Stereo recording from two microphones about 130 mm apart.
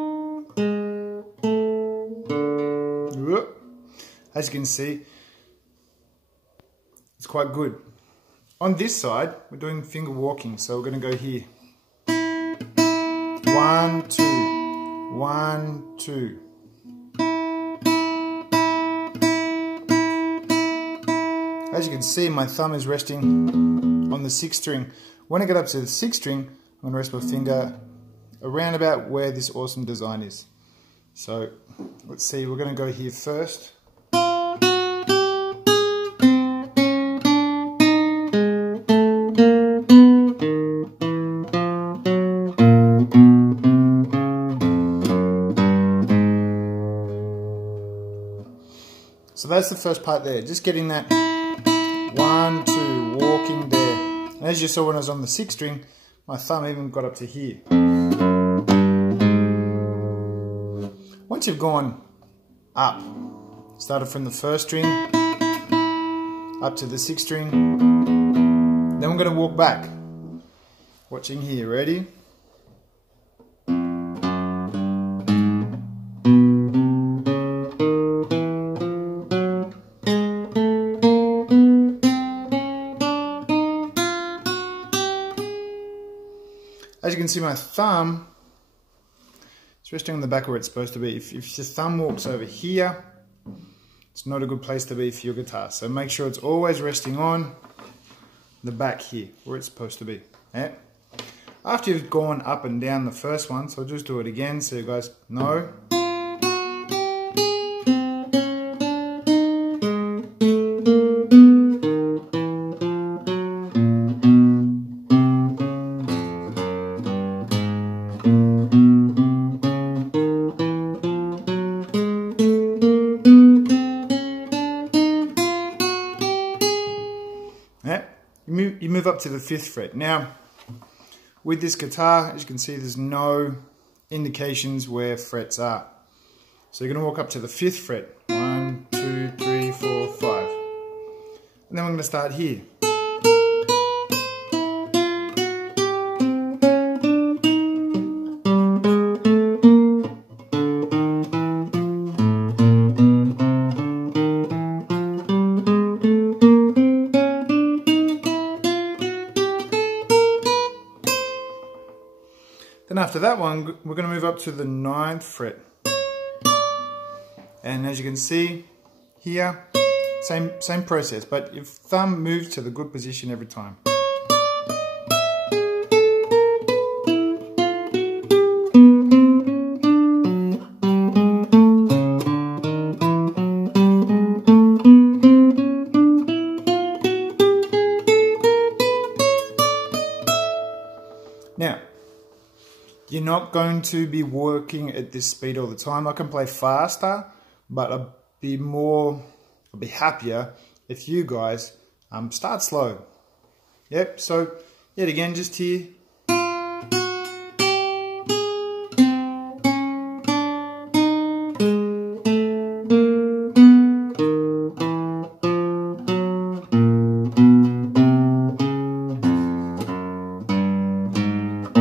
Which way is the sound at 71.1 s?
25° left (ahead or behind).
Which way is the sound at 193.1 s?
20° left (ahead or behind).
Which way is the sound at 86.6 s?
25° left (ahead or behind).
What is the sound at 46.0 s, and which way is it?
Music, centre (ahead or behind).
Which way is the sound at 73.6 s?
10° right (ahead or behind).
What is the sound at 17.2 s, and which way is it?
Guitar, centre (ahead or behind).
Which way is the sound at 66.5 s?
25° left (ahead or behind).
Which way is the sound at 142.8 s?
10° right (ahead or behind).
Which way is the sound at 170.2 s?
20° left (ahead or behind).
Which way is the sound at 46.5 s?
15° right (ahead or behind).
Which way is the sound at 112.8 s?
10° right (ahead or behind).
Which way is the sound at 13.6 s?
20° left (ahead or behind).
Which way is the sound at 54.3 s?
25° left (ahead or behind).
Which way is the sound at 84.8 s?
10° right (ahead or behind).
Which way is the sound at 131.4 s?
20° left (ahead or behind).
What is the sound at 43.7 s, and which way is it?
Music, 25° right (ahead or behind).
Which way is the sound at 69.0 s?
25° left (ahead or behind).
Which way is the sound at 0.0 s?
30° right (ahead or behind).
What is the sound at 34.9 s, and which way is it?
Music, centre (ahead or behind).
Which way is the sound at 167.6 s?
20° left (ahead or behind).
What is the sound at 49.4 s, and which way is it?
Speech, 25° left (ahead or behind).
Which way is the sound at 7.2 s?
20° left (ahead or behind).